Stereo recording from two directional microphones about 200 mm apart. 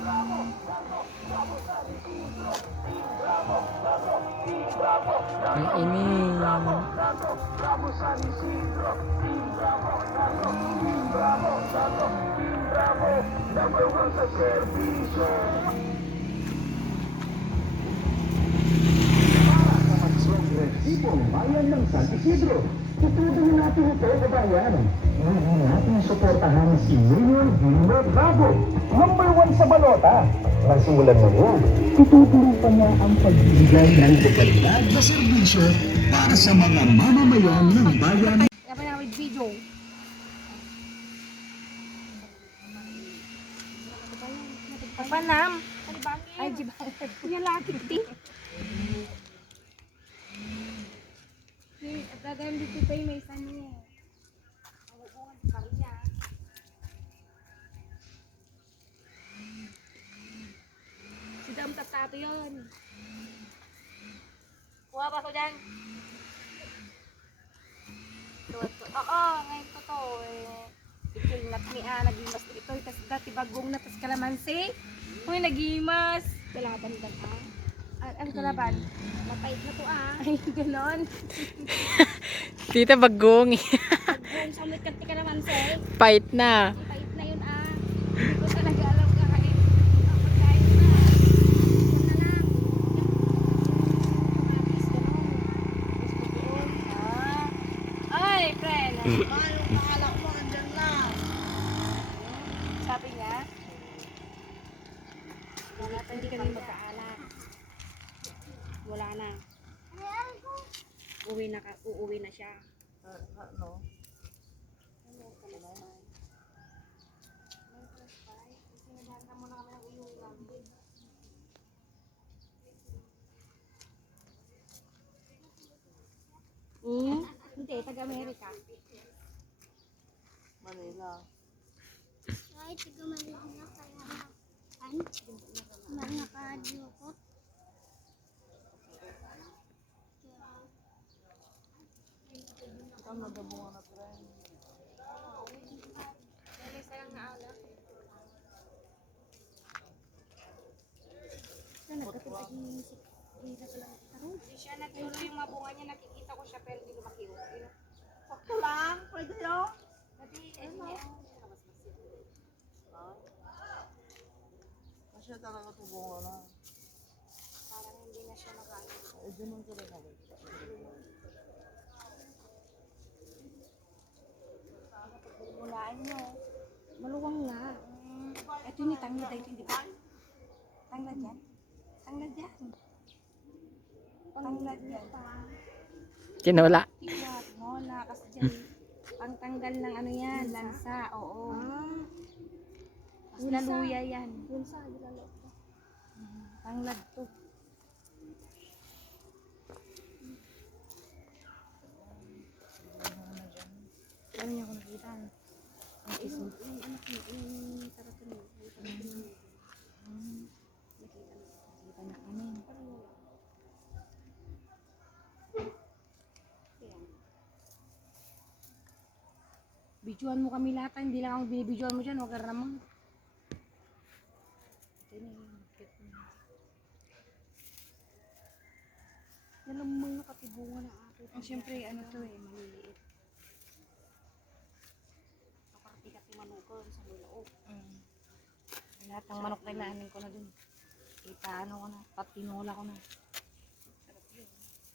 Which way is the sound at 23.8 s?
20° right (ahead or behind).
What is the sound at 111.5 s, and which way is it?
Speech, 35° right (ahead or behind).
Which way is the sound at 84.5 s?
40° right (ahead or behind).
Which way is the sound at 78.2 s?
Centre (ahead or behind).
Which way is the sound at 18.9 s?
30° left (ahead or behind).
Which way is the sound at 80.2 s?
Centre (ahead or behind).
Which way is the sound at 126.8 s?
20° right (ahead or behind).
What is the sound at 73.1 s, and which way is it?
Speech, 5° left (ahead or behind).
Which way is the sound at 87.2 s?
45° right (ahead or behind).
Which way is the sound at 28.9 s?
25° right (ahead or behind).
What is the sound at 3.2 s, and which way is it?
Music, 30° right (ahead or behind).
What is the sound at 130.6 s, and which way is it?
Speech, centre (ahead or behind).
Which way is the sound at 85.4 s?
5° right (ahead or behind).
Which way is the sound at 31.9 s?
Centre (ahead or behind).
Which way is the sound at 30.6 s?
15° right (ahead or behind).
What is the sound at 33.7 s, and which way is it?
Speech, 45° left (ahead or behind).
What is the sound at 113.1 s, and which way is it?
Speech, centre (ahead or behind).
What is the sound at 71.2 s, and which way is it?
Speech, 5° right (ahead or behind).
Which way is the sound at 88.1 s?
Centre (ahead or behind).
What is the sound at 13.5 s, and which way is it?
Speech, 35° right (ahead or behind).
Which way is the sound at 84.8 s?
45° right (ahead or behind).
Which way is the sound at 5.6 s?
30° right (ahead or behind).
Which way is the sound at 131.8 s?
10° right (ahead or behind).